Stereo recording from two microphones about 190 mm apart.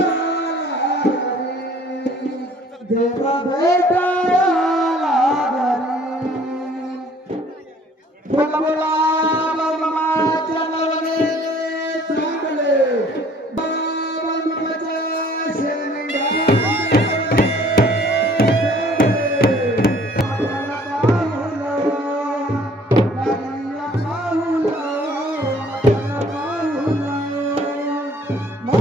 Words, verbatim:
देवा बेटा फुलबुला बाबा चैनल में चांदले बाबा बचा शेरंगा अपना बाहुलो नारिया बाहुलो अपना बाहुलो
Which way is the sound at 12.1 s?
65° left (ahead or behind).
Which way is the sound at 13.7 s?
65° left (ahead or behind).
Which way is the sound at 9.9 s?
10° left (ahead or behind).